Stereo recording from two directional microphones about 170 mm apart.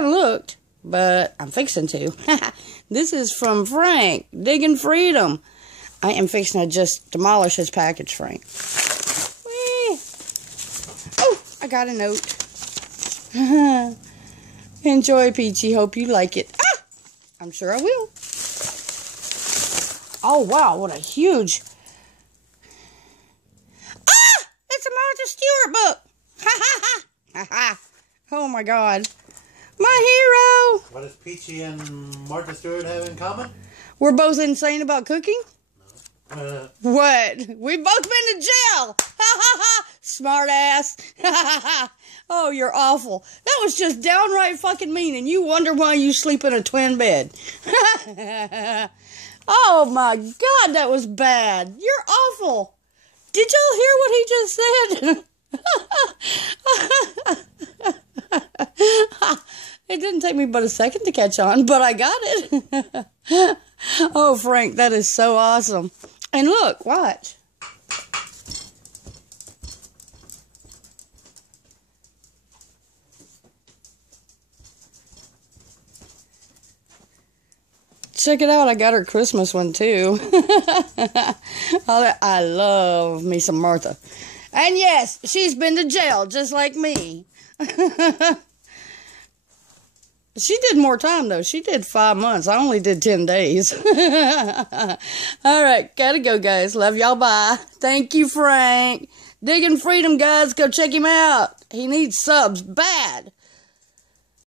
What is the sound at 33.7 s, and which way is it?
A woman's voice, 50° right (ahead or behind).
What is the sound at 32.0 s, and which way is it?
Speech, 15° left (ahead or behind).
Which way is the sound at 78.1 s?
40° right (ahead or behind).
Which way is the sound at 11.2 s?
55° right (ahead or behind).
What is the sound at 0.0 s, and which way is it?
Speech, 35° right (ahead or behind).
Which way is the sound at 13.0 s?
45° right (ahead or behind).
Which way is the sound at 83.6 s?
45° right (ahead or behind).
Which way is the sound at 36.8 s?
50° right (ahead or behind).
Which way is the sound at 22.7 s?
40° right (ahead or behind).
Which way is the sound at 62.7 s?
30° right (ahead or behind).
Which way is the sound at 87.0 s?
50° right (ahead or behind).